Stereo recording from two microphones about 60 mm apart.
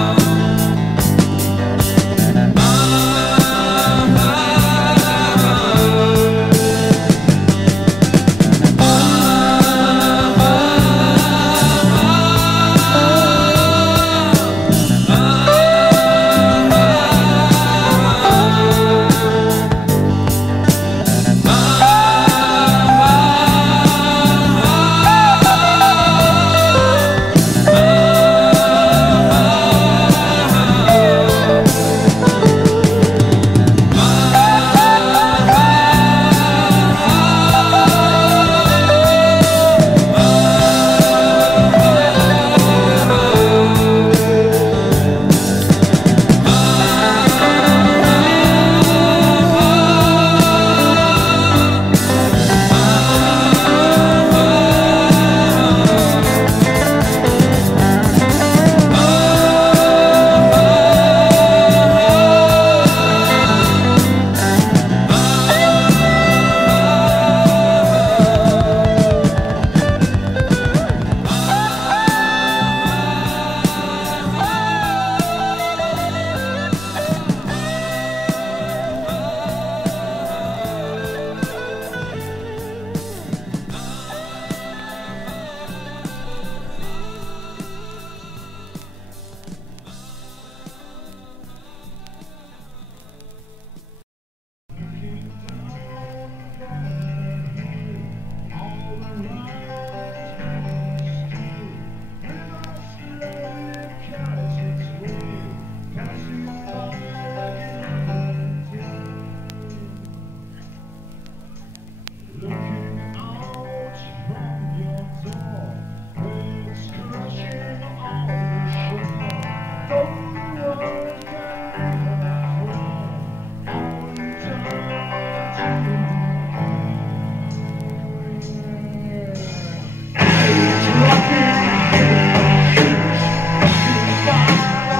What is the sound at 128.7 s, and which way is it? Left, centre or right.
Music, right.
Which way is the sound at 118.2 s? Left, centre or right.
Right.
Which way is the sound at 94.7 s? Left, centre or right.
Right.